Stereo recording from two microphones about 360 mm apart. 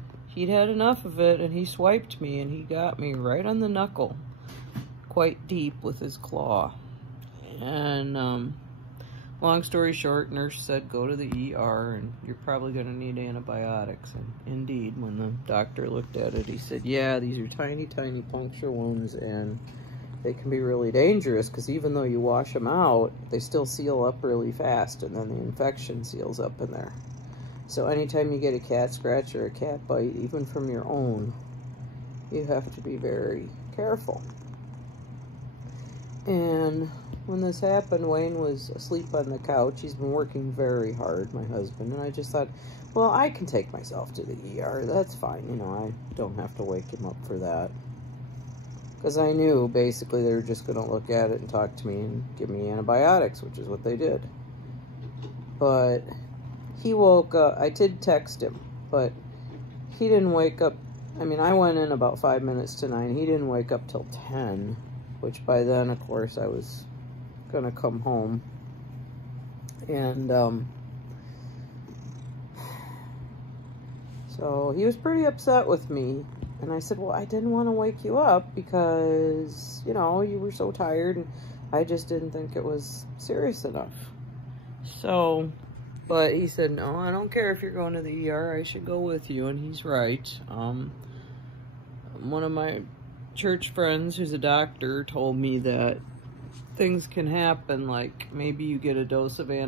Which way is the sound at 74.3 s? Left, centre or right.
Centre.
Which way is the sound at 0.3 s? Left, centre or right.
Centre.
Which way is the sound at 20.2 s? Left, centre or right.
Centre.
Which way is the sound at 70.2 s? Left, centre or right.
Centre.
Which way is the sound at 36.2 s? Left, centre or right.
Centre.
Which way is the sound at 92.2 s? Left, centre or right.
Centre.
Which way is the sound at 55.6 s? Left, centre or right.
Centre.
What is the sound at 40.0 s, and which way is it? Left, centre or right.
Speech, centre.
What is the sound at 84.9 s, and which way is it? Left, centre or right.
Speech, centre.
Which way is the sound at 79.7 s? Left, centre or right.
Centre.